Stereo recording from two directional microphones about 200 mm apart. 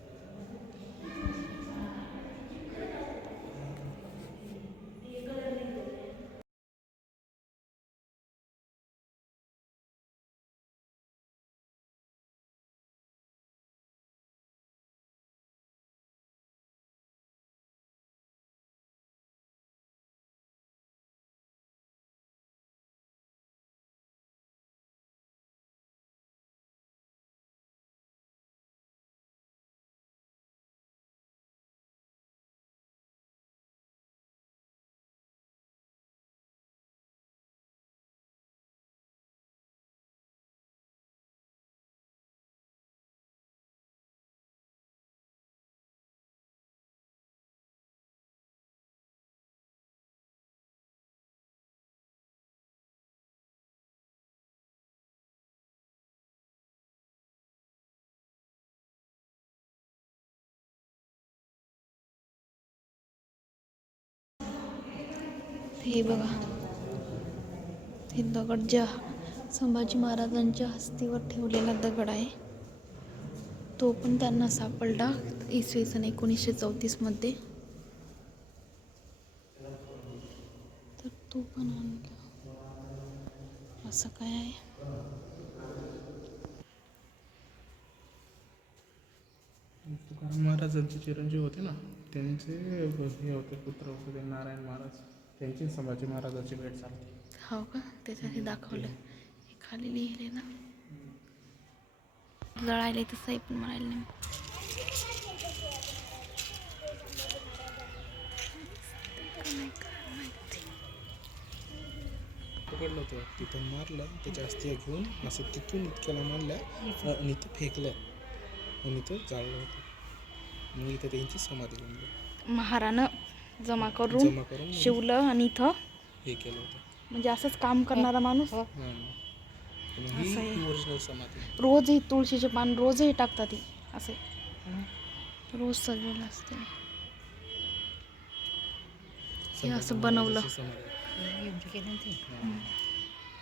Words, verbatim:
हे बघा, हे दगड ज्या संभाजी महाराजांच्या हस्तीवर ठेवलेला दगड आहे तो पण त्यांना सापडला इसवी सन एकोणीसशे चौतीसमध्ये. तर तो पण आणला. असं काय आहे, तुकाराम महाराजांचे चिरंजीव होते ना, त्यांचे हे होते पुत्र होते नारायण महाराज, त्यांची संभाजी महाराजांची भेट झाली. हो का, त्याच्याने दाखवलं. हे खाली लिहिले ना, जळायला तसं आहे पण म्हणायला नाही. पकडलं होतं तिथं, मारलं, त्याच्या अस्थिया घेऊन असं तिथून इतक्याला मारल्या आणि इथं फेकल्या आणि इथं जाळलं होतं. मग इथं त्यांची समाधी बनली. महारानं जमा करून जमा करून शिवलं आणि इथं हे केलं होतं. म्हणजे असंच काम करणारा माणूस. रोज ही तुळशीचे पान रोजही टाकतात, असे रोज सजवलं असते. हे असं बनवलं.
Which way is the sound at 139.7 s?
15° left (ahead or behind).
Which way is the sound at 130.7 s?
55° left (ahead or behind).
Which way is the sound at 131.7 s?
15° left (ahead or behind).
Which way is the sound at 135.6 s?
5° left (ahead or behind).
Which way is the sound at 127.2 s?
15° left (ahead or behind).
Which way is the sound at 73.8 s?
10° left (ahead or behind).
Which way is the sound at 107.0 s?
10° left (ahead or behind).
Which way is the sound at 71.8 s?
5° left (ahead or behind).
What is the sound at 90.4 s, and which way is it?
A man's voice, 40° right (ahead or behind).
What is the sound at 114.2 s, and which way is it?
Speech, 55° left (ahead or behind).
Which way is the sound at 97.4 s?
15° left (ahead or behind).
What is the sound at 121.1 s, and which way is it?
Speech, 55° left (ahead or behind).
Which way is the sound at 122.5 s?
5° left (ahead or behind).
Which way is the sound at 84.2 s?
5° left (ahead or behind).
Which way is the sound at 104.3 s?
40° left (ahead or behind).